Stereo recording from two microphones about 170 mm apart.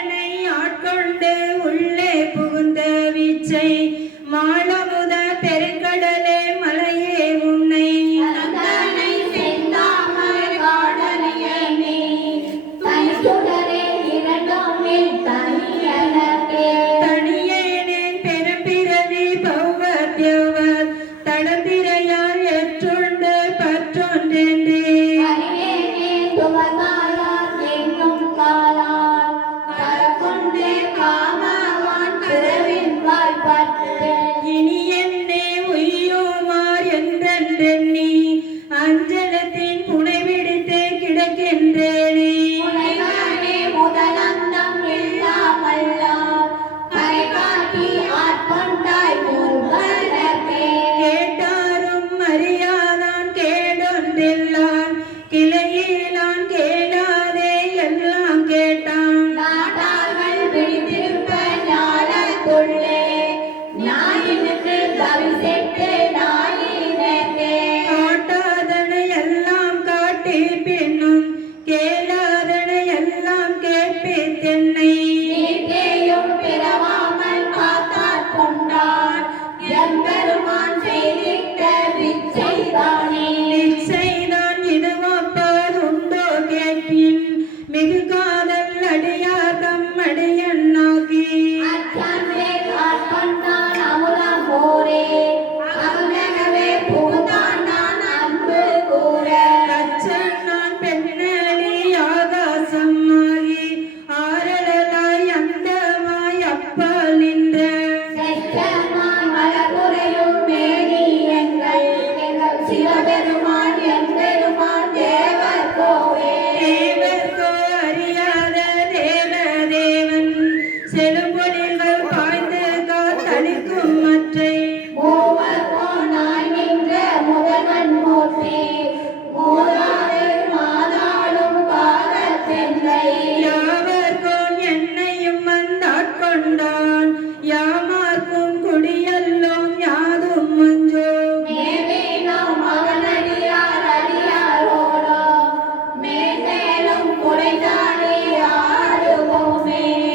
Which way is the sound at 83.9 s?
65° right (ahead or behind).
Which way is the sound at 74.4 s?
65° right (ahead or behind).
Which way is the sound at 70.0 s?
65° right (ahead or behind).